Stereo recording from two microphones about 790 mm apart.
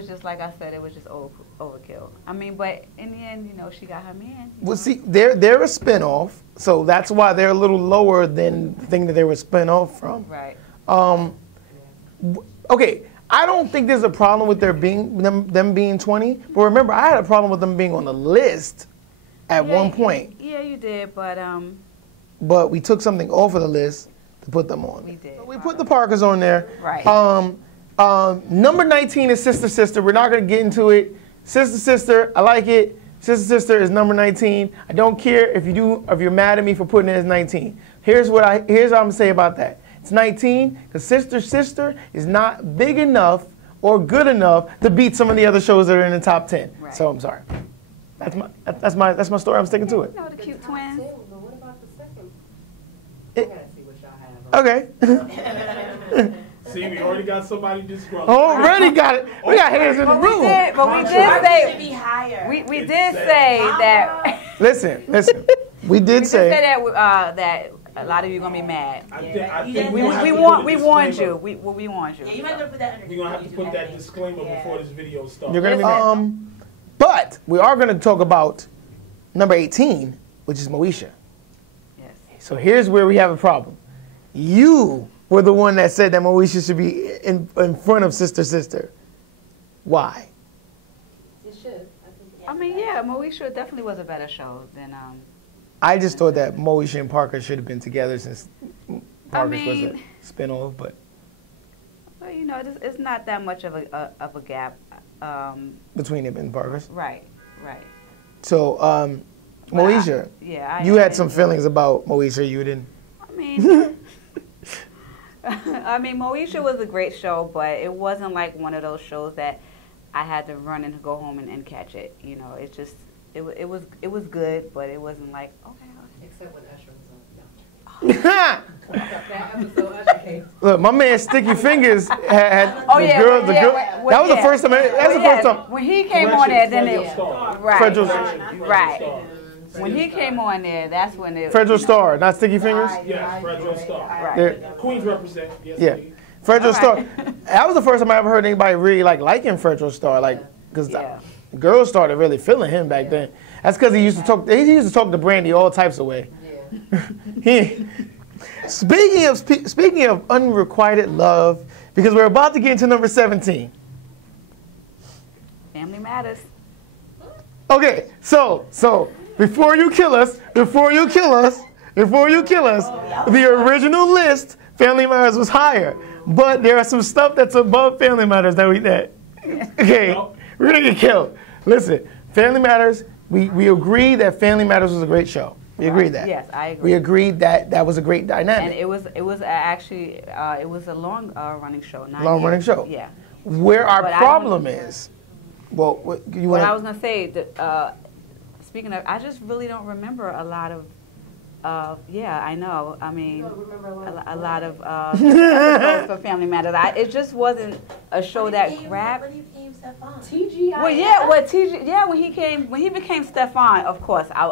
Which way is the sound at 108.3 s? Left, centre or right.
Right.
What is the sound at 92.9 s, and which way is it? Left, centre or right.
A woman's voice, left.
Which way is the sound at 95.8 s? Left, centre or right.
Right.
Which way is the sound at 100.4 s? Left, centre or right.
Right.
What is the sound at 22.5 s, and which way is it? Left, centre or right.
A woman's voice, right.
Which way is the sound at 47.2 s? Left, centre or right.
Right.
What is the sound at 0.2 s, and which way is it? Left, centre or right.
A woman's voice, left.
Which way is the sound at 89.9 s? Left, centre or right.
Right.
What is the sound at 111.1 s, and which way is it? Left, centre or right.
A man's voice, right.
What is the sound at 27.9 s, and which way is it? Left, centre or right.
Speech, right.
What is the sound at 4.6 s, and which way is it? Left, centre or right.
A woman's voice, right.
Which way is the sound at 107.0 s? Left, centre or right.
Left.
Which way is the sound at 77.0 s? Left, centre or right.
Right.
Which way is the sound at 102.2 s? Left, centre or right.
Left.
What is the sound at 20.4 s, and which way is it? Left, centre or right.
A woman's voice, left.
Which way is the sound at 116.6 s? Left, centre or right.
Left.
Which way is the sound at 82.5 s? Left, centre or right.
Right.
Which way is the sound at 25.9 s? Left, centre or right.
Right.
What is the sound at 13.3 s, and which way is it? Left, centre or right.
A woman's voice, right.